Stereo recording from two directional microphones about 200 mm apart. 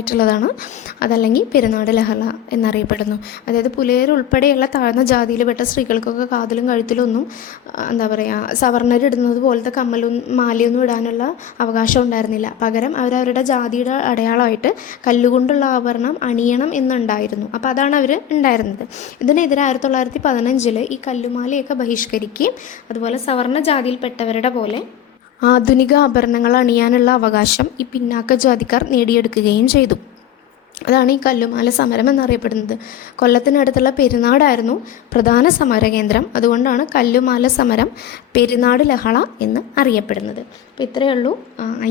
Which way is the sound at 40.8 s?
25° left (ahead or behind).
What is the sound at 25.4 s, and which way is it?
Speech, 50° left (ahead or behind).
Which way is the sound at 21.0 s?
35° left (ahead or behind).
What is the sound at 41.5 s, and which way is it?
Speech, 40° left (ahead or behind).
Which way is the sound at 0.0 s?
45° left (ahead or behind).